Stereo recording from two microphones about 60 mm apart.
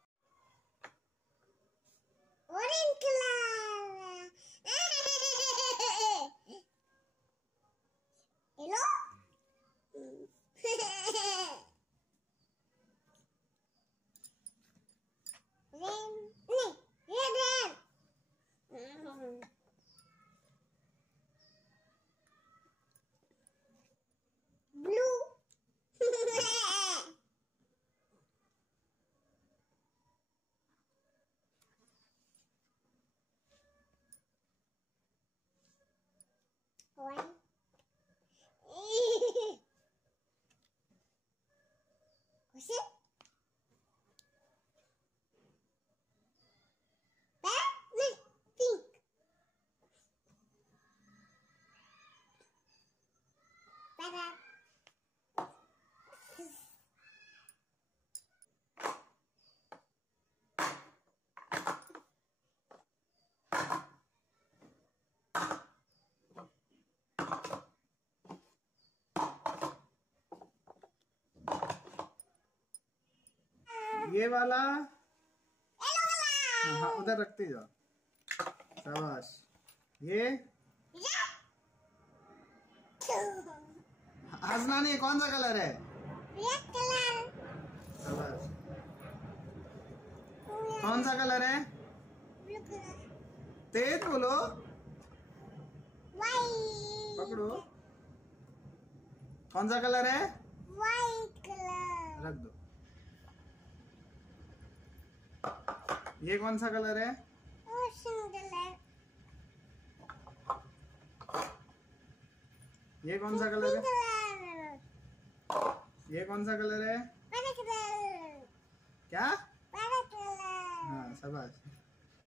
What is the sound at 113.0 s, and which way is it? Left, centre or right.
Speech, left.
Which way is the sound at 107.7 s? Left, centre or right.
Centre.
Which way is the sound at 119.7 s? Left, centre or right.
Centre.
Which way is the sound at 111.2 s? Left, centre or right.
Right.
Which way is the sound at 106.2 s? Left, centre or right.
Left.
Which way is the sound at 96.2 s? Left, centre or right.
Centre.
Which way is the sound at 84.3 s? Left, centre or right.
Left.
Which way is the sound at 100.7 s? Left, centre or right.
Centre.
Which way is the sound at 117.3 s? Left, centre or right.
Centre.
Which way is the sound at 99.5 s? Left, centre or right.
Left.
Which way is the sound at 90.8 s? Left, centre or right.
Left.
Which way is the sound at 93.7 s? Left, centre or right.
Left.